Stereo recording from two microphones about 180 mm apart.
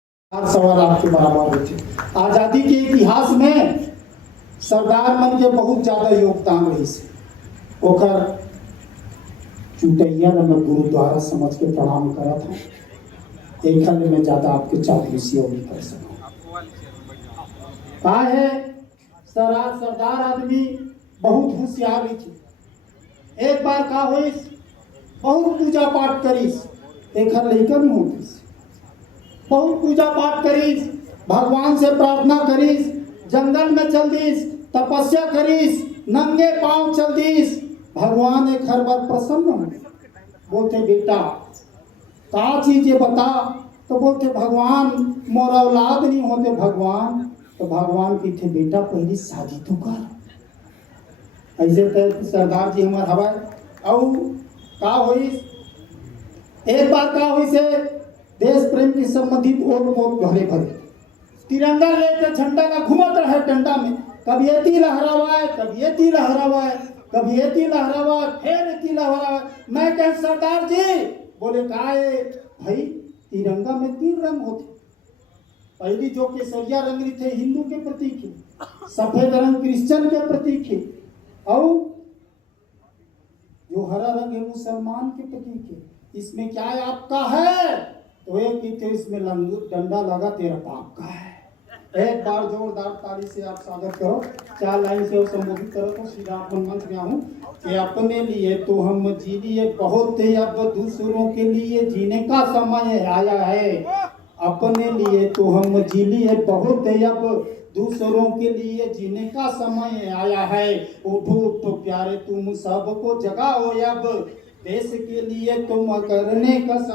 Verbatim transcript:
सवाल आपके बराबर थे। आज़ादी के इतिहास में सरदार मन के बहुत ज़्यादा योगदान रही से ओकर चुटैया में गुरुद्वारा समझ के प्रणाम करा था। एक हल में ज़्यादा आपके चापलूसी नहीं कर सकूँ। कहा है सरदार सरदार आदमी बहुत होशियार थी। एक बार का हुई बहुत पूजा पाठ करीस, एक हल लड़का नहीं होती, बहुत पूजा पाठ करीस, भगवान से प्रार्थना करीस, जंगल में चल दीस, तपस्या करीस, नंगे पांव चल दीस। भगवान एक हर बार प्रसन्न हो, बोलते बेटा का चीज ये बता, तो बोलते भगवान मोर औलाद नहीं होते भगवान। तो भगवान की थे बेटा पहली शादी तो कर। ऐसे तो सरदार जी हमार हवा और का हुई। एक बार का हुई से देश प्रेम की संबंधित और बहुत भरे भरे तिरंगा लेकर झंडा का घूमत रहे डंडा में, कभी ये ती लहरावा है, कभी ये ती लहरावा है, कभी ये ती लहरावा है, फिर ये ती लहरावा है। मैं कह सरदार जी बोले का है भाई तिरंगा में तीन रंग होते। पहली जो केसरिया रंग थे हिंदू के प्रतीक है, सफेद रंग क्रिश्चियन के प्रतीक है, और जो हरा रंग है मुसलमान के प्रतीक है। इसमें क्या है आपका है, तो एक ही थे इसमें डंडा लगा तेरा पाप का है। एक बार जोरदार ताली से आप स्वागत करो, चार लाइन से संबोधित करो। तो सीधा अपन मंच में आऊँ कि अपने लिए तो हम जी लिए बहुत थे, अब दूसरों के लिए जीने का समय आया है। अपने लिए तो हम जी लिए बहुत थे, अब दूसरों के लिए जीने का समय आया है। उठो उठो प्यारे तुम सबको जगाओ, अब देश के लिए तुम करने का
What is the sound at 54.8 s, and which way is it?
Speech, 30° right (ahead or behind).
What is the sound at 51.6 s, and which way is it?
Speech, 30° right (ahead or behind).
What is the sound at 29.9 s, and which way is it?
A woman's voice, 30° right (ahead or behind).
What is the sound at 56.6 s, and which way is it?
Speech, 30° right (ahead or behind).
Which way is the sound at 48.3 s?
30° right (ahead or behind).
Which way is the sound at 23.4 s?
25° right (ahead or behind).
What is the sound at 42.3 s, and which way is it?
A woman's voice, 30° right (ahead or behind).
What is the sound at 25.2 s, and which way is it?
A woman's voice, 25° right (ahead or behind).